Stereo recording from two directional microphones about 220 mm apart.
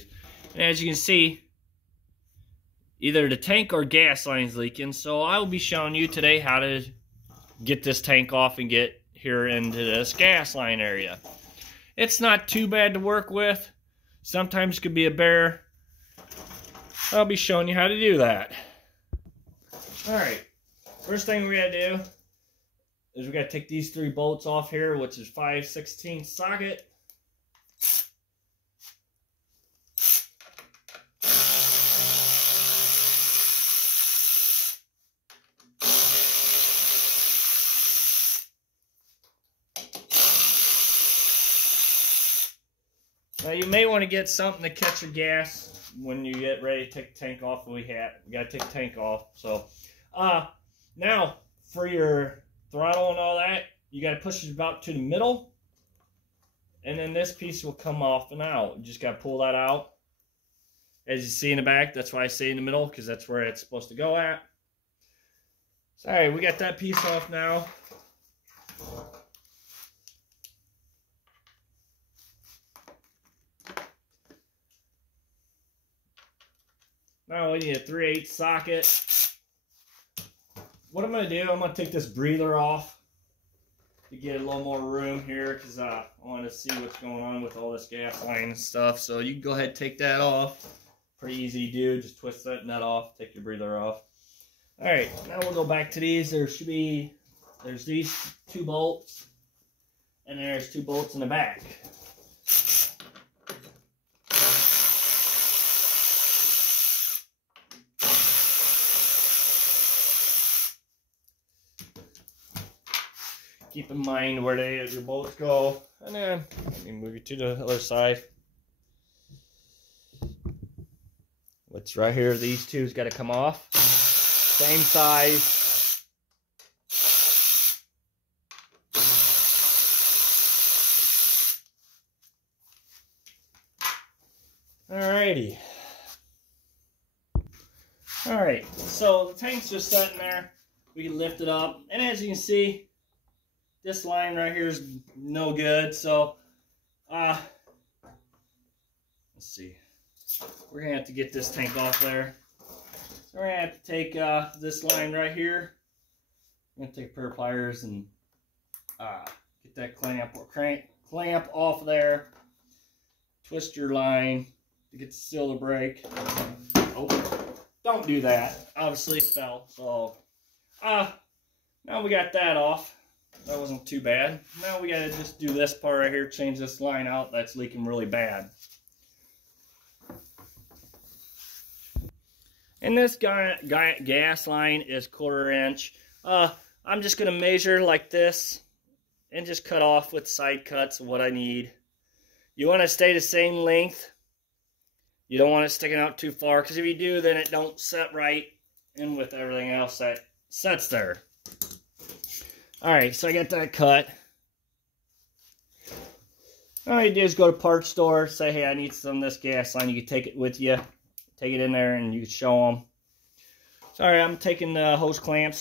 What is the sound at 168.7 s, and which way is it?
Speech, 35° left (ahead or behind).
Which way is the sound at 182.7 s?
40° left (ahead or behind).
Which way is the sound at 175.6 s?
40° left (ahead or behind).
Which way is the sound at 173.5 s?
35° left (ahead or behind).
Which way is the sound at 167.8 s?
15° left (ahead or behind).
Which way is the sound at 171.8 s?
25° left (ahead or behind).